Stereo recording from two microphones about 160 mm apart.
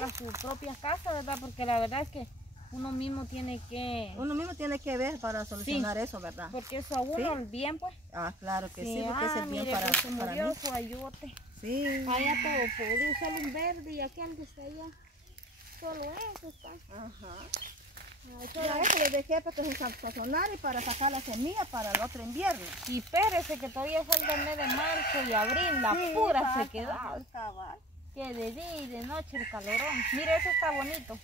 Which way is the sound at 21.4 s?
30° right (ahead or behind).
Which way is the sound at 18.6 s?
45° right (ahead or behind).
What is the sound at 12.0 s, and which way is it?
Speech, 45° right (ahead or behind).